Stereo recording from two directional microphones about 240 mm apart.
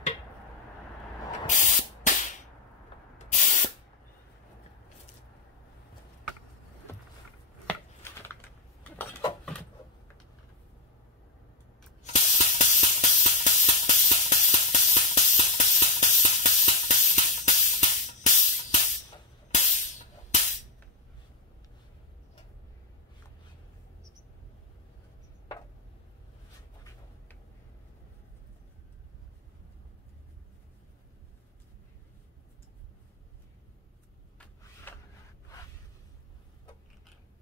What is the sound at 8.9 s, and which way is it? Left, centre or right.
Dishes, centre.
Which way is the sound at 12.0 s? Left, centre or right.
Left.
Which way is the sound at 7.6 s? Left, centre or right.
Centre.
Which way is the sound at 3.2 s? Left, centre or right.
Left.